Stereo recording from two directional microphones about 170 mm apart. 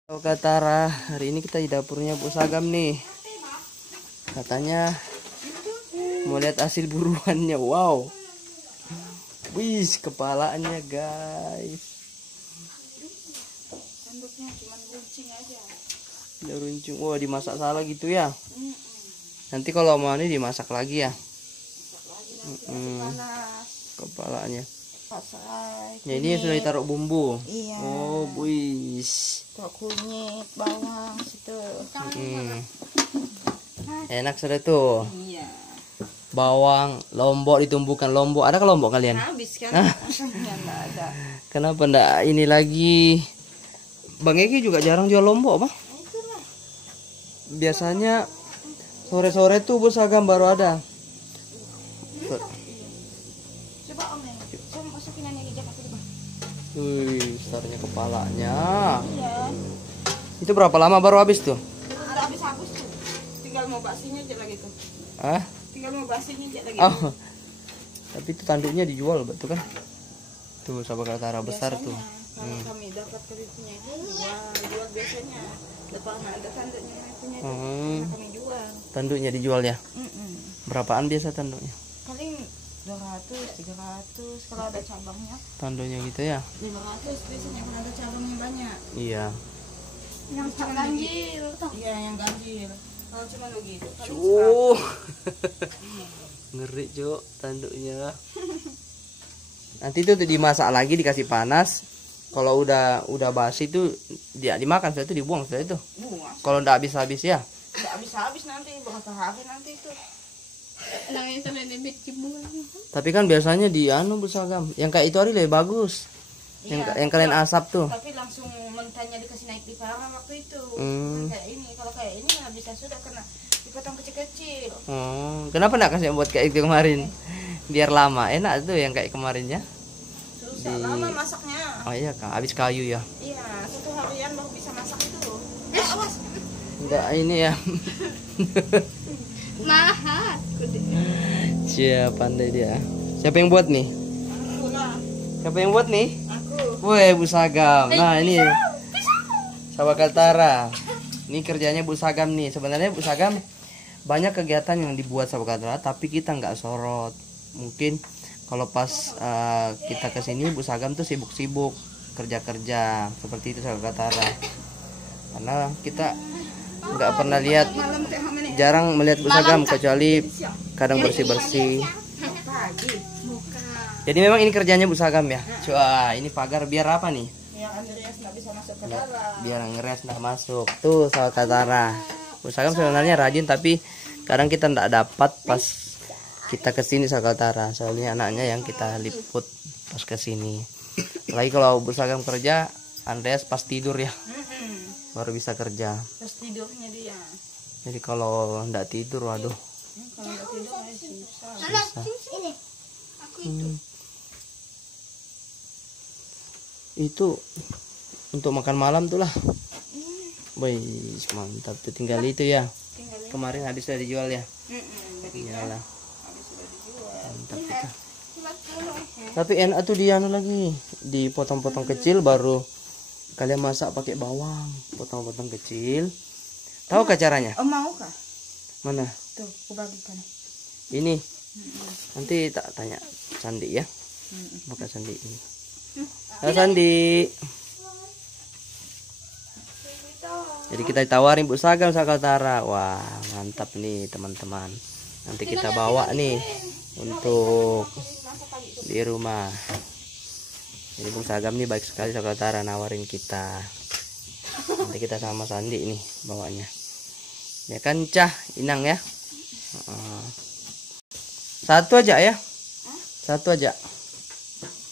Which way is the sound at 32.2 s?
Centre (ahead or behind).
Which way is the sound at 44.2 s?
50° left (ahead or behind).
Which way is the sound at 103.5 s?
5° left (ahead or behind).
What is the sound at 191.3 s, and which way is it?
Speech, 15° left (ahead or behind).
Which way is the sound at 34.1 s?
10° left (ahead or behind).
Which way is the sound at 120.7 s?
15° left (ahead or behind).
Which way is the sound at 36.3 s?
30° left (ahead or behind).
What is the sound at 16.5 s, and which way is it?
Speech, 5° left (ahead or behind).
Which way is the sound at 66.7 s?
20° left (ahead or behind).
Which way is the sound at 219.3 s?
15° left (ahead or behind).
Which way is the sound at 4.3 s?
20° left (ahead or behind).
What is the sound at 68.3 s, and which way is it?
Speech, 20° left (ahead or behind).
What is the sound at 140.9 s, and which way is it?
Speech, 30° left (ahead or behind).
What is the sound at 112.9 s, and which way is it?
Speech, 10° left (ahead or behind).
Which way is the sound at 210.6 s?
25° left (ahead or behind).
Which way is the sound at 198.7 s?
15° left (ahead or behind).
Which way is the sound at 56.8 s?
30° left (ahead or behind).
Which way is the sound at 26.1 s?
5° left (ahead or behind).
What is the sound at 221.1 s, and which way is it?
Speech, 30° left (ahead or behind).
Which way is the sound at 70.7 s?
Centre (ahead or behind).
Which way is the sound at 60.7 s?
5° right (ahead or behind).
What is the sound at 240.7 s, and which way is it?
Speech, 5° left (ahead or behind).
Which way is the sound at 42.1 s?
15° left (ahead or behind).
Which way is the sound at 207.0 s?
25° left (ahead or behind).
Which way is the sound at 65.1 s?
Centre (ahead or behind).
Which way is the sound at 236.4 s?
15° right (ahead or behind).